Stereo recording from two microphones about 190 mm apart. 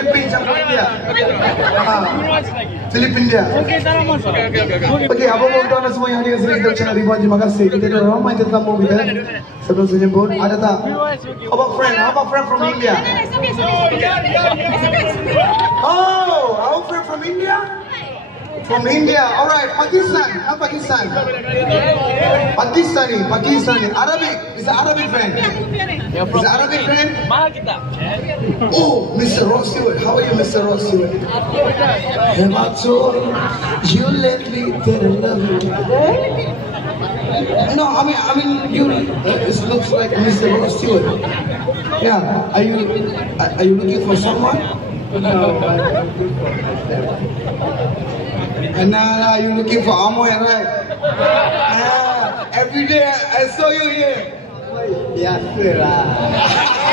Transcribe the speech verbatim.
Philip India. Okay, apa mau tahu semua yang ada di sini kita ribuan terima kasih. Kita ada ramai tentang mobil kita. Sebelum sejemput ada tak? Apa friend? Apa friend from India? Oh, our friend from India? From India. Alright, Pakistan. Apa Pakistan? Pakistani, Pakistani. Arabic. Is an Arabic friend. Is an Arabic friend? Oh, Mister Ross Stewart. How are you, Mister Ross Stewart? Have I told you lately that I love you? No, I mean, I mean, you. Uh, it looks like Mister Ross Stewart. Yeah. Are you? Are you looking for someone? No. And now you're looking for Amoy, right? Yeah. Every day I saw you here. Yes, sir.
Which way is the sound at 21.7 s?
55° left (ahead or behind).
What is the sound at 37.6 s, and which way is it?
Speech, 30° left (ahead or behind).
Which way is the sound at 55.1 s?
30° left (ahead or behind).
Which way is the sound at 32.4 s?
30° left (ahead or behind).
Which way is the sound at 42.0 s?
30° left (ahead or behind).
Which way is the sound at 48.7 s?
30° left (ahead or behind).